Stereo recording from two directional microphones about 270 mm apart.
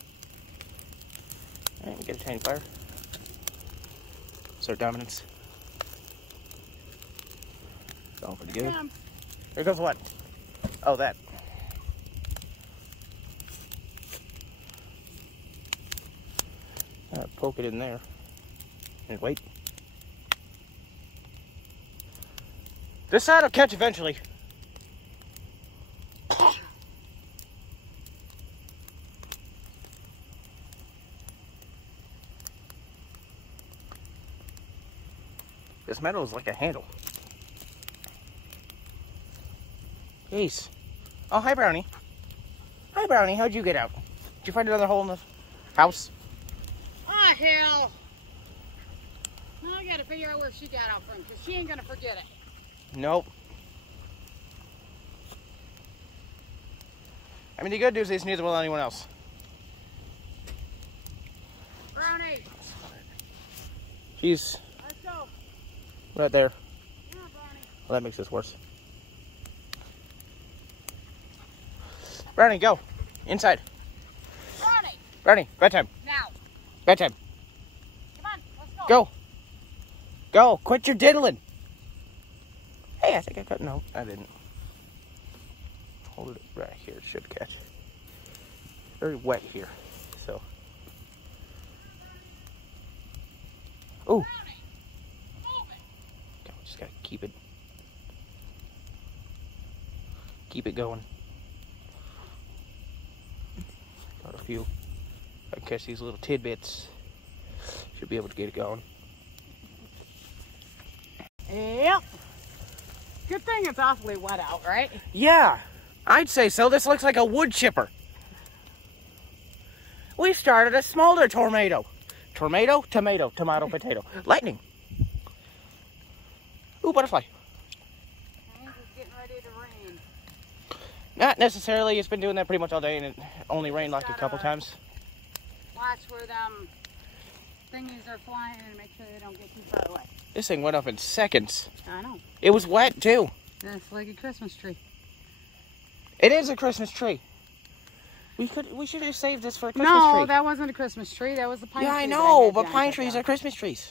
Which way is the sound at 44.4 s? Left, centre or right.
Centre.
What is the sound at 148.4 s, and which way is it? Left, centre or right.
Speech, centre.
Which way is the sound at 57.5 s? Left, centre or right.
Centre.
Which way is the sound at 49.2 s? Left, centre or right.
Right.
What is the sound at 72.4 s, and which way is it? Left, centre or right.
Speech, centre.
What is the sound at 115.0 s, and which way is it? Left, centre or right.
Speech, centre.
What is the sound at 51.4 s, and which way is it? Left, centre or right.
Speech, right.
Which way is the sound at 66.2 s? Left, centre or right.
Centre.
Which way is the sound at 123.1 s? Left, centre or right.
Centre.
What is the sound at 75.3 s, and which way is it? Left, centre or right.
Speech, centre.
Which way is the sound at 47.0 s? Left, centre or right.
Right.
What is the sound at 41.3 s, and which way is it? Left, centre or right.
Speech, centre.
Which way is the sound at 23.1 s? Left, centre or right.
Centre.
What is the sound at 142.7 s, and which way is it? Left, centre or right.
Speech, centre.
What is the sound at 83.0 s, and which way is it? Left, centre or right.
Speech, centre.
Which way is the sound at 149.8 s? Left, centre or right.
Centre.